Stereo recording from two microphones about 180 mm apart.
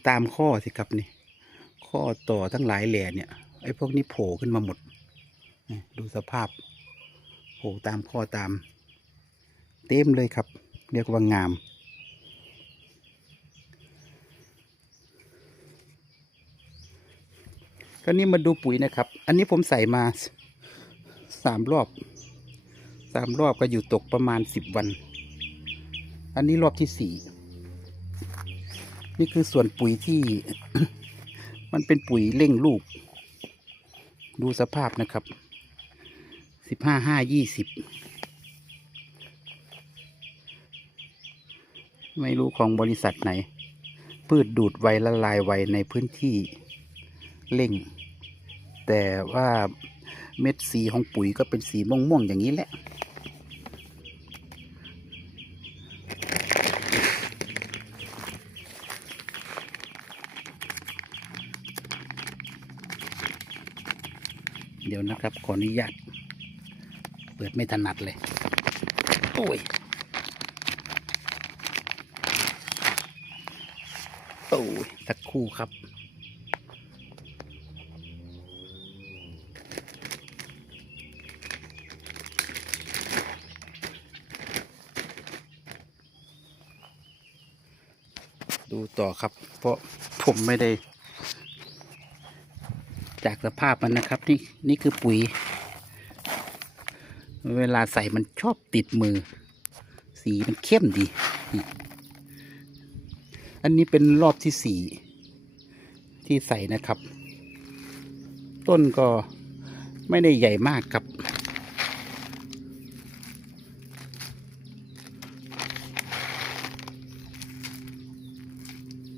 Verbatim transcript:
ตามข้อสิครับนี่ข้อต่อทั้งหลายแหล่เนี่ยไอ้พวกนี้โผล่ขึ้นมาหมดดูสภาพโผล่ตามข้อตามเต็มเลยครับเรียกว่างามคราวนี้มาดูปุ๋ยนะครับอันนี้ผมใส่มาสามรอบสามรอบก็อยู่ตกประมาณสิบวันอันนี้รอบที่สี่นี่คือส่วนปุ๋ยที่ มันเป็นปุ๋ยเร่งลูกดูสภาพนะครับสิบห้าห้ายี่สิบไม่รู้ของบริษัทไหนพืชดูดไวละลายไวในพื้นที่เร่งแต่ว่าเม็ดสีของปุ๋ยก็เป็นสีม่วงๆอย่างนี้แหละเดี๋ยวนะครับขออนุญาตเปิดไม่ถนัดเลยโอ้ยโอ้ยสักครู่ครับดูต่อครับเพราะผมไม่ได้จากสภาพมันนะครับนี่นี่คือปุ๋ยเวลาใส่มันชอบติดมือสีมันเข้มดีอันนี้เป็นรอบที่สี่ที่ใส่นะครับต้นก็ไม่ได้ใหญ่มากครับ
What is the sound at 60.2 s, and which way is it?
Bird, 5° left (ahead or behind).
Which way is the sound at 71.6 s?
35° left (ahead or behind).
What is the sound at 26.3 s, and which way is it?
Speech, 15° left (ahead or behind).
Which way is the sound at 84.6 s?
85° right.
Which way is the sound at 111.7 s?
Centre (ahead or behind).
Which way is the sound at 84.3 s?
40° right (ahead or behind).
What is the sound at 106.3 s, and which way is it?
Speech, 10° right (ahead or behind).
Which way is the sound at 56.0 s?
45° left (ahead or behind).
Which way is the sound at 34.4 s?
5° left (ahead or behind).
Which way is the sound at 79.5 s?
60° right (ahead or behind).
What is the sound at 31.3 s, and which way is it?
Bird, 10° left (ahead or behind).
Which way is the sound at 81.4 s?
60° right (ahead or behind).